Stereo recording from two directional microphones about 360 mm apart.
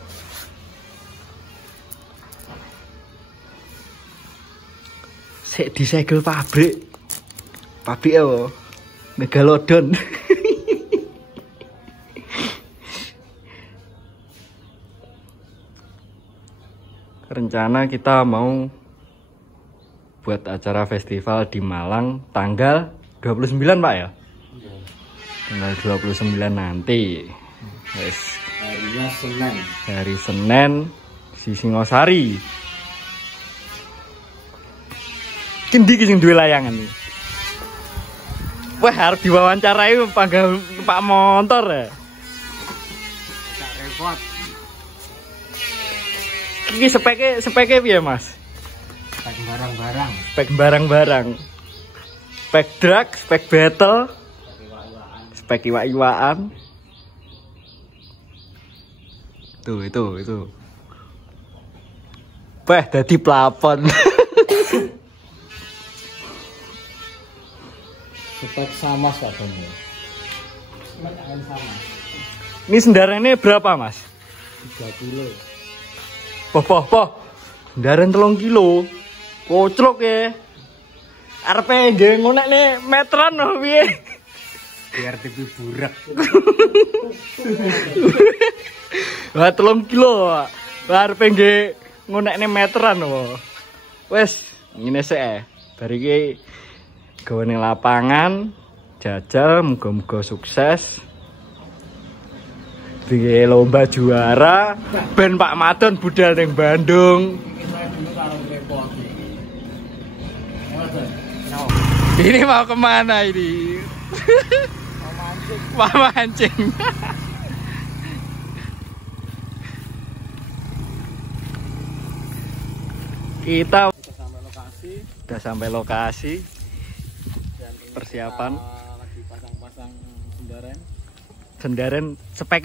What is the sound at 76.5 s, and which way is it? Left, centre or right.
A man's voice, centre.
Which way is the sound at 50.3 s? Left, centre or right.
Centre.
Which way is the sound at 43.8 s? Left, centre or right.
Centre.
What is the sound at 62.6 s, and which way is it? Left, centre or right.
Speech, centre.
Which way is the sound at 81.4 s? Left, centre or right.
Centre.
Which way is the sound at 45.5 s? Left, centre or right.
Left.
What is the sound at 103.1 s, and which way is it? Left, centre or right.
Speech, centre.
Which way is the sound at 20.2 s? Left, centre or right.
Centre.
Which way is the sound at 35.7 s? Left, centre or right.
Centre.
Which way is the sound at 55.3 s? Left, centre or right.
Centre.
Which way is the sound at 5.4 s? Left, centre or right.
Centre.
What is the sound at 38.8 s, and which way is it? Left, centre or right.
Speech, centre.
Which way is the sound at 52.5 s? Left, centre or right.
Centre.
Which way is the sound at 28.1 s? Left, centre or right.
Centre.